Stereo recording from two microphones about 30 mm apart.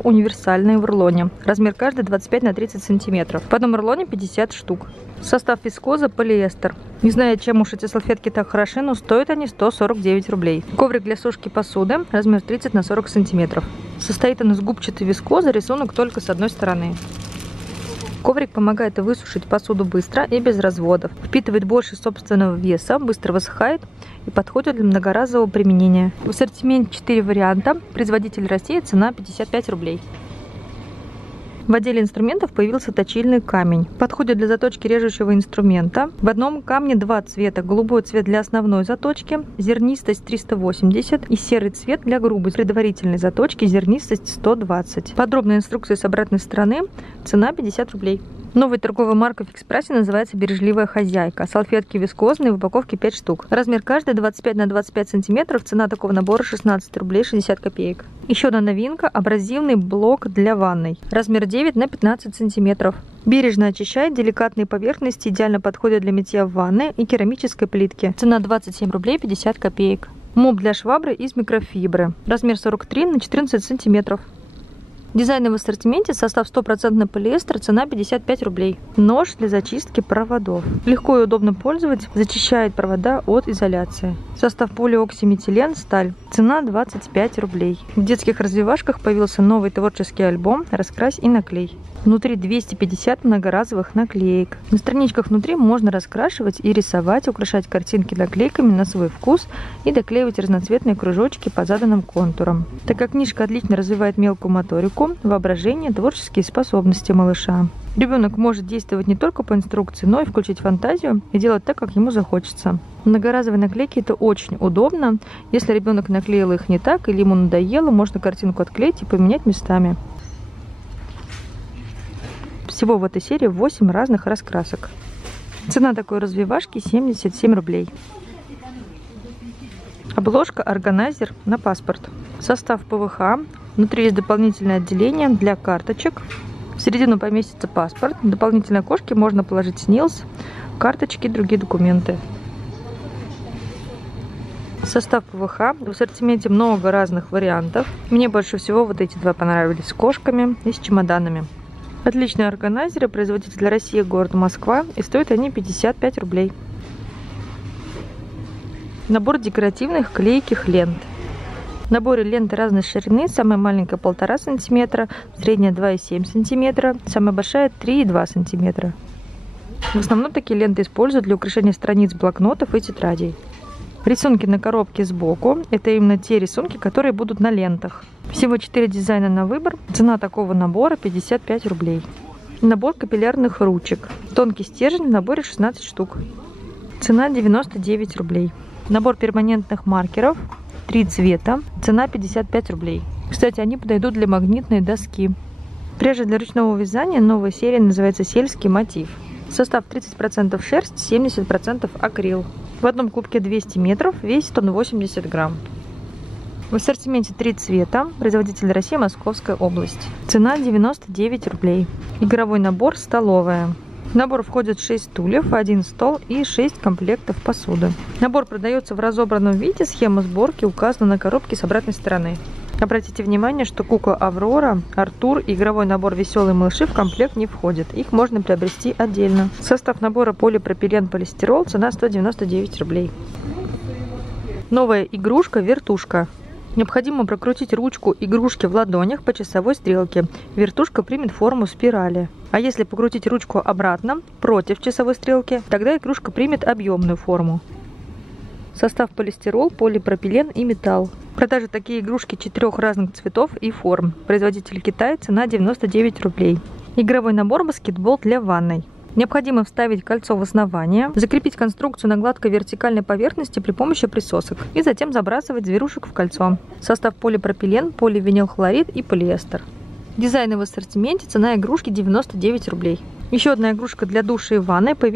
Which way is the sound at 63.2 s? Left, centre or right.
Right.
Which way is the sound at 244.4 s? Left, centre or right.
Right.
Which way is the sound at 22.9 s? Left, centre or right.
Centre.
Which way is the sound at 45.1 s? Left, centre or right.
Centre.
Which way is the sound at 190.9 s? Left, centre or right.
Right.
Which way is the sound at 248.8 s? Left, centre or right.
Right.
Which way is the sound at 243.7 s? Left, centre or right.
Centre.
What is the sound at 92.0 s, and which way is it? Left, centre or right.
Speech, right.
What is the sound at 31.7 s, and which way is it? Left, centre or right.
Speech, centre.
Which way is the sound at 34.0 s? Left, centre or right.
Right.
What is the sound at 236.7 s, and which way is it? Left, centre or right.
Speech, right.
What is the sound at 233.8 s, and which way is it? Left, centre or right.
Vehicle, right.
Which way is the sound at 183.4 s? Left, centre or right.
Centre.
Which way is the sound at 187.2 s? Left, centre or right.
Centre.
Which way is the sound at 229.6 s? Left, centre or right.
Centre.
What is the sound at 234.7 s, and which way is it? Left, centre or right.
Speech, centre.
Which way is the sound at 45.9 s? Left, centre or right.
Centre.